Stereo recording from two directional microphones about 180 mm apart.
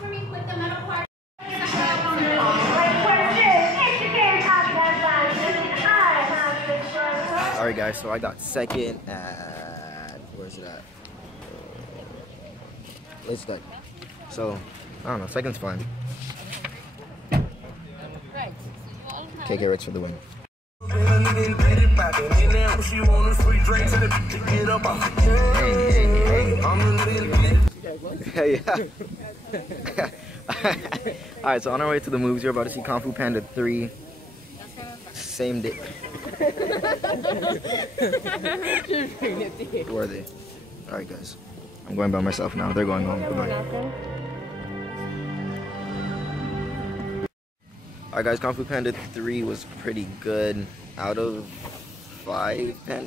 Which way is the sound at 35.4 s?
Centre (ahead or behind).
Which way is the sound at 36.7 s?
20° left (ahead or behind).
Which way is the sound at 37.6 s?
20° left (ahead or behind).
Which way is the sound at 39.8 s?
Centre (ahead or behind).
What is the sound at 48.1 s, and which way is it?
Speech, centre (ahead or behind).